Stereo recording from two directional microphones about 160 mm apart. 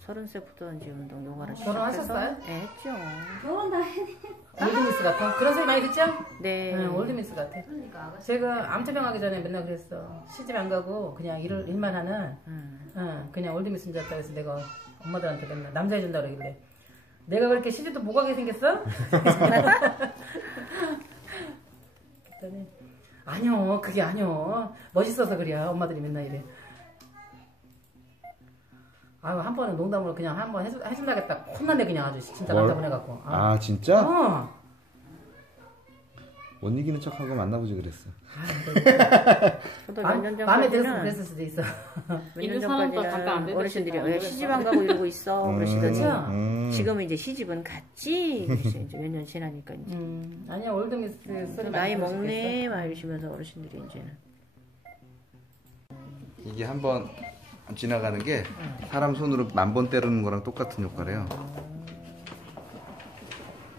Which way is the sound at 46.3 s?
40° right (ahead or behind).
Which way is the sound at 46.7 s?
15° right (ahead or behind).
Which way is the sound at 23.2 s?
15° right (ahead or behind).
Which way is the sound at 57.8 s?
20° right (ahead or behind).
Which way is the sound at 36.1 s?
35° right (ahead or behind).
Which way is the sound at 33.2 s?
40° right (ahead or behind).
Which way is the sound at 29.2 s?
15° right (ahead or behind).